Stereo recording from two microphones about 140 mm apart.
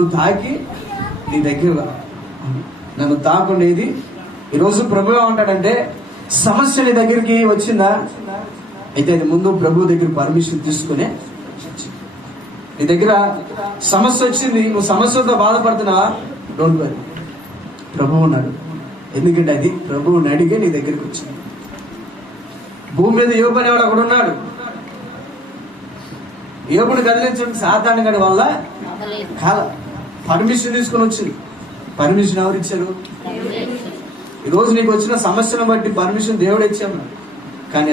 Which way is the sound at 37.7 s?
35° right (ahead or behind).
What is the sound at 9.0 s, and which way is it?
A man's voice, 35° right (ahead or behind).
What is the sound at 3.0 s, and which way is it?
A man's voice, 35° right (ahead or behind).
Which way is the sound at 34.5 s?
35° right (ahead or behind).